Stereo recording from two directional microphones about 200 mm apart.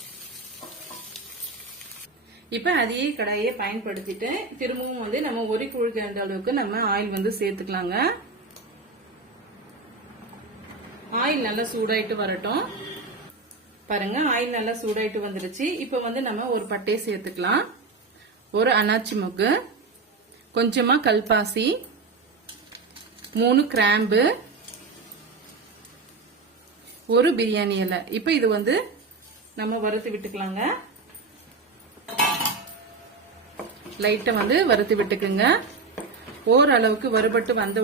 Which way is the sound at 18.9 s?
60° right (ahead or behind).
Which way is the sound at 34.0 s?
55° right (ahead or behind).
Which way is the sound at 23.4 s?
55° right (ahead or behind).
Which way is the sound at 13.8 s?
35° right (ahead or behind).